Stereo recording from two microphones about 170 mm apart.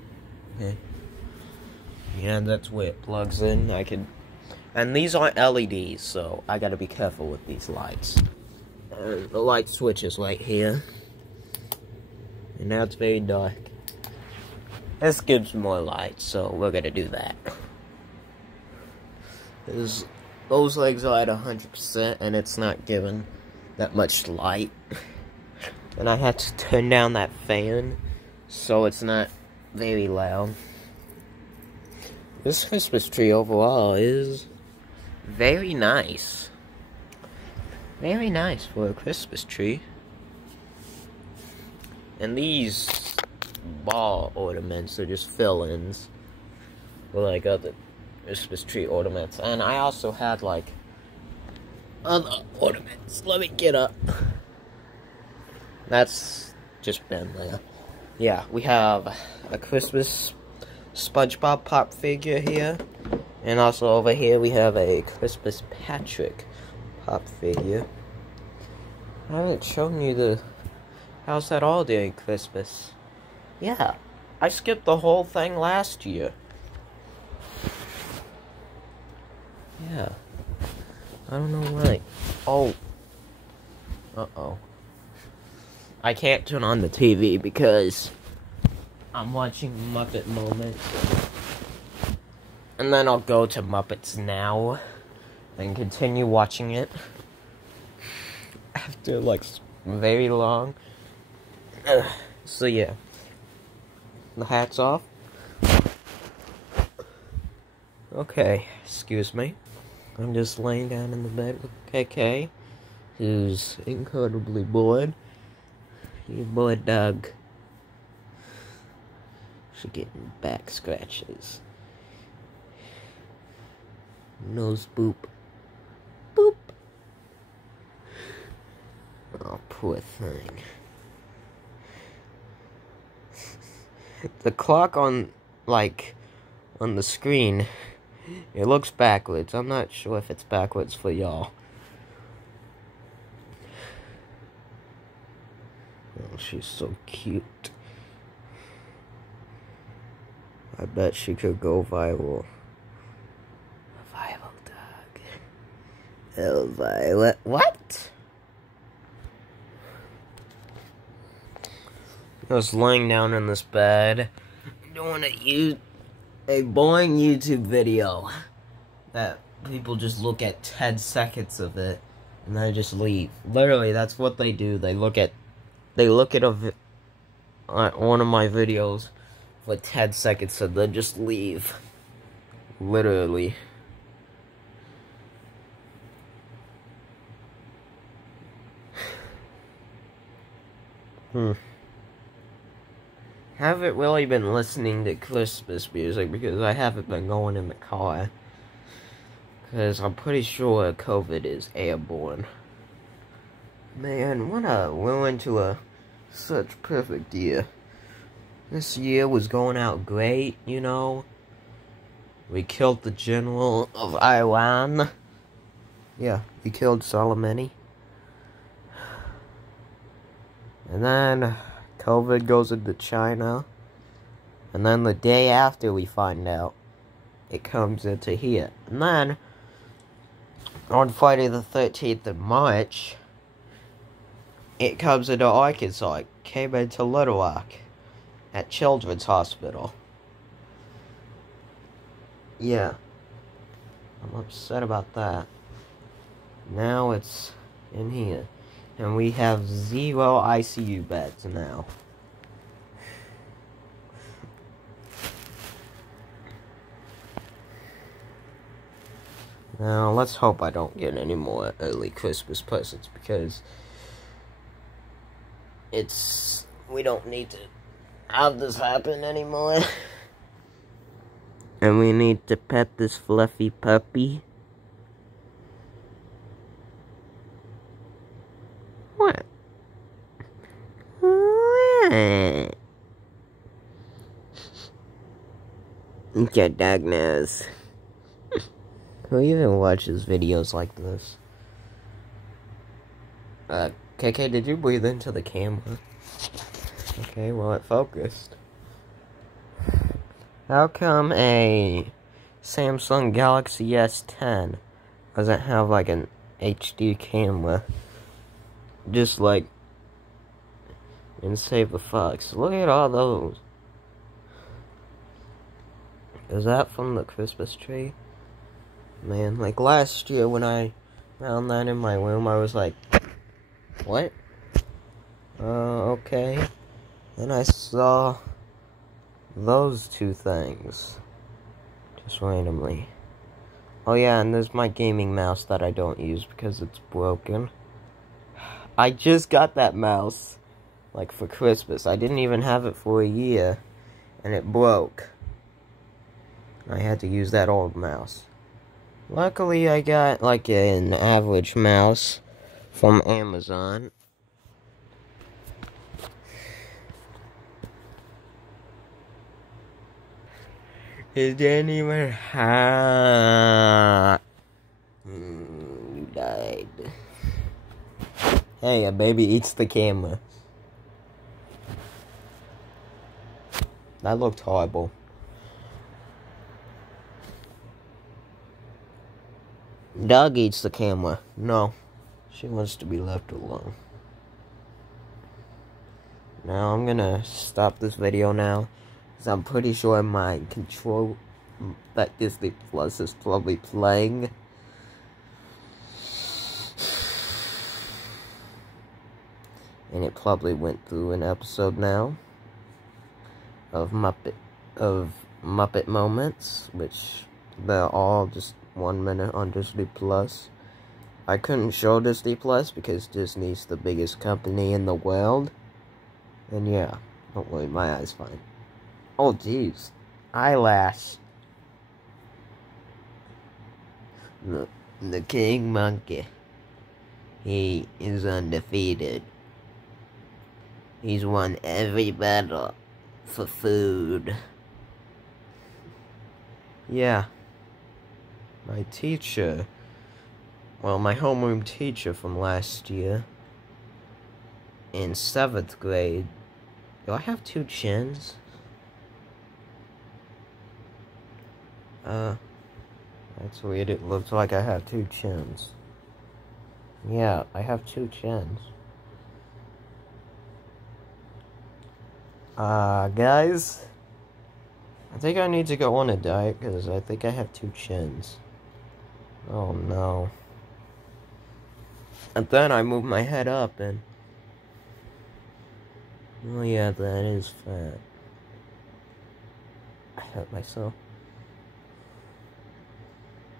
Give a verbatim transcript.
Okay. Yeah, that's where it plugs in. I can, and these are L E Ds, so I gotta be careful with these lights. Uh, the light switch is right here, and now it's very dark. This gives more light, so we're gonna do that. This, those legs are at one hundred percent, and it's not giving that much light. And I had to turn down that fan, so it's not very loud. This Christmas tree overall is very nice. Very nice for a Christmas tree. And these ball ornaments are just fill-ins for like other Christmas tree ornaments. And I also had like other ornaments. Let me get up. That's just been there. Yeah, we have a Christmas SpongeBob pop figure here. And also over here we have a Christmas Patrick pop figure. I haven't shown you the house at all during Christmas. Yeah, I skipped the whole thing last year. Yeah. I don't know why. Oh. Uh-oh. I can't turn on the T V because I'm watching Muppet Moments. And then I'll go to Muppets Now and continue watching it after, like, very long. Ugh. So, yeah. The hat's off. Okay, excuse me. I'm just laying down in the bed with K K, who's incredibly bored. Your boy Doug. She's getting back scratches. Nose boop. Boop. Oh, poor thing. The clock on, like, on the screen, it looks backwards. I'm not sure if it's backwards for y'all. Oh, she's so cute. I bet she could go viral. Viral dog. Oh, Violet. What? I was lying down in this bed doing a, a boring YouTube video that people just look at ten seconds of it and then just leave. Literally, that's what they do. They look at They look at a vi uh, one of my videos for ten seconds and then just leave. Literally. Hmm. Haven't really been listening to Christmas music because I haven't been going in the car. Because I'm pretty sure COVID is airborne. Man, what a we're into a such perfect year. This year was going out great, you know. We killed the general of Iran. Yeah, we killed Soleimani. And then COVID goes into China. And then the day after we find out, it comes into here. And then on Friday the thirteenth of March, it comes into Arkansas. It came into Little Rock at Children's Hospital. yeah, I'm upset about that. Now it's in here. And we have zero I C U beds now. Now, let's hope I don't get any more early Christmas presents, because it's, we don't need to have this happen anymore. And we need to pet this fluffy puppy. What? What? It's your dog nose. Who even watches videos like this? Uh, K K, did you breathe into the camera? Okay, well, it focused. How come a Samsung Galaxy S ten doesn't have, like, an H D camera? Just, like, in Save the Fox. Look at all those. Is that from the Christmas tree? Man, like last year when I found that in my room, I was like, what? Uh, okay. Then I saw those two things. Just randomly. Oh yeah, and there's my gaming mouse that I don't use because it's broken. I just got that mouse, like, for Christmas. I didn't even have it for a year, and it broke. I had to use that old mouse. Luckily, I got, like, an average mouse from Amazon. It didn't even have... Mm, you died. Hey, a baby eats the camera. That looked horrible. Dog eats the camera. No. She wants to be left alone. Now, I'm gonna stop this video now, because I'm pretty sure my control that Disney Plus is probably playing. And it probably went through an episode now of Muppet of Muppet Moments, which they're all just one minute on Disney Plus. I couldn't show Disney Plus because Disney's the biggest company in the world. And yeah, don't worry, my eye's fine. Oh jeez, eyelash. The, the King Monkey. He is undefeated. He's won every battle for food. Yeah. My teacher, well, my homeroom teacher from last year, in seventh grade, do I have two chins? Uh, that's weird, it looks like I have two chins. Yeah, I have two chins. Uh, guys, I think I need to go on a diet, because I think I have two chins. Oh no. And then I moved my head up and... Oh yeah, that is fat. I hurt myself.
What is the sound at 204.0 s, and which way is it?
Speech, 25° right (ahead or behind).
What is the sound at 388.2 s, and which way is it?
Speech, 10° left (ahead or behind).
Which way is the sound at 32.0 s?
15° left (ahead or behind).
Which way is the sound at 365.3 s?
Centre (ahead or behind).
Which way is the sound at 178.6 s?
30° right (ahead or behind).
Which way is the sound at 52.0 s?
30° right (ahead or behind).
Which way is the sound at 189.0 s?
20° left (ahead or behind).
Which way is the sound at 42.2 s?
10° right (ahead or behind).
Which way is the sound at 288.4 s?
10° right (ahead or behind).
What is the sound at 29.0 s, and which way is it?
Speech, 20° right (ahead or behind).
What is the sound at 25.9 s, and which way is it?
Speech, 15° left (ahead or behind).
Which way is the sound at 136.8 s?
5° left (ahead or behind).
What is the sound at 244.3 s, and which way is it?
Speech, centre (ahead or behind).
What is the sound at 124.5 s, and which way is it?
Speech, 15° left (ahead or behind).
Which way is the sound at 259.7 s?
20° left (ahead or behind).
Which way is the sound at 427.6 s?
5° left (ahead or behind).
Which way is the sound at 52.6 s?
50° right (ahead or behind).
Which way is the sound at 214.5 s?
15° left (ahead or behind).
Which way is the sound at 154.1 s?
15° right (ahead or behind).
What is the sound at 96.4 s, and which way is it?
Speech, 5° left (ahead or behind).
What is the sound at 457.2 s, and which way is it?
Speech, 10° left (ahead or behind).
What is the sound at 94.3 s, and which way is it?
Speech, 10° left (ahead or behind).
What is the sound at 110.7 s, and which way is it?
Speech, 10° left (ahead or behind).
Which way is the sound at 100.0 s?
30° right (ahead or behind).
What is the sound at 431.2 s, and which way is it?
Speech, 5° left (ahead or behind).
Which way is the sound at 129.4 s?
Centre (ahead or behind).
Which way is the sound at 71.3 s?
5° right (ahead or behind).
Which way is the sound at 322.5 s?
15° right (ahead or behind).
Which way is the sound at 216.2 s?
20° right (ahead or behind).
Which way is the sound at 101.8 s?
15° right (ahead or behind).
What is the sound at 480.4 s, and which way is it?
Speech, 10° left (ahead or behind).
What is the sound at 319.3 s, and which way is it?
Speech, 5° right (ahead or behind).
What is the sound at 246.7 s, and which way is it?
Speech, 10° right (ahead or behind).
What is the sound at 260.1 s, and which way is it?
Speech, 5° left (ahead or behind).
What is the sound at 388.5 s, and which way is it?
Speech, 5° right (ahead or behind).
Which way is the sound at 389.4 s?
20° left (ahead or behind).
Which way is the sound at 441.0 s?
Centre (ahead or behind).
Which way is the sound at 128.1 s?
5° right (ahead or behind).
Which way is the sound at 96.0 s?
15° left (ahead or behind).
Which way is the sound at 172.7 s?
40° left (ahead or behind).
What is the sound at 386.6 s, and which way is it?
Speech, centre (ahead or behind).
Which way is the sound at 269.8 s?
Centre (ahead or behind).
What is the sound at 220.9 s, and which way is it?
Speech, 10° left (ahead or behind).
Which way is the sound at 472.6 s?
10° left (ahead or behind).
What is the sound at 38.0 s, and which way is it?
Speech, 5° right (ahead or behind).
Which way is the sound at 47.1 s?
5° left (ahead or behind).